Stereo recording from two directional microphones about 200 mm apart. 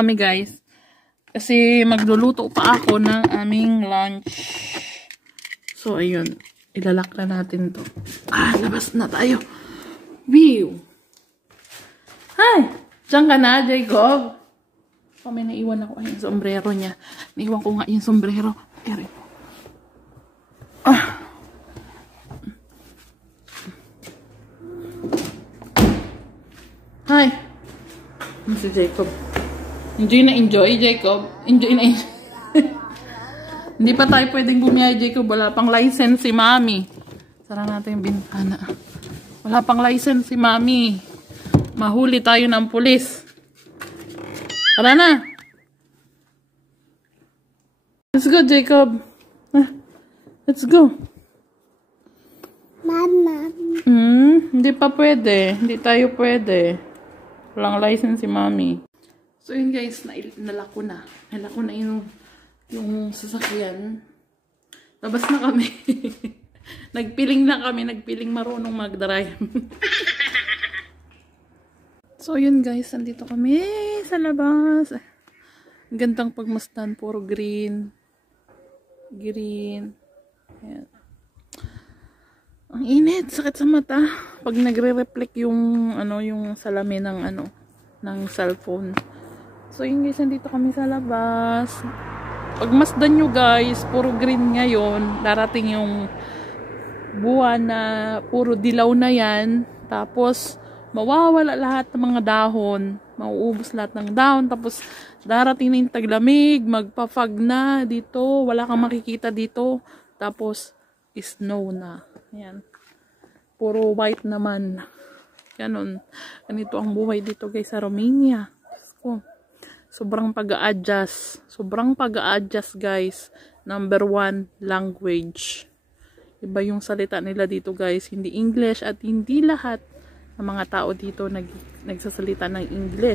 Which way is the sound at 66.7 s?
Centre (ahead or behind).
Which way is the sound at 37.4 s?
10° right (ahead or behind).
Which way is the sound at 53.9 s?
20° left (ahead or behind).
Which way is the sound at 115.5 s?
Centre (ahead or behind).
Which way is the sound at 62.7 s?
20° left (ahead or behind).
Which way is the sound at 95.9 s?
50° left (ahead or behind).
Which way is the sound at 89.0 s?
5° right (ahead or behind).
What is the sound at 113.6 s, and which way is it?
Speech, 15° left (ahead or behind).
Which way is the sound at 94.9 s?
25° left (ahead or behind).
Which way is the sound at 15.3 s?
25° left (ahead or behind).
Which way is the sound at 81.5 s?
Centre (ahead or behind).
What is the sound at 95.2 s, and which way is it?
Speech, 5° right (ahead or behind).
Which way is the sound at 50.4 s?
15° left (ahead or behind).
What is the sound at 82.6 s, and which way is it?
Speech, 5° left (ahead or behind).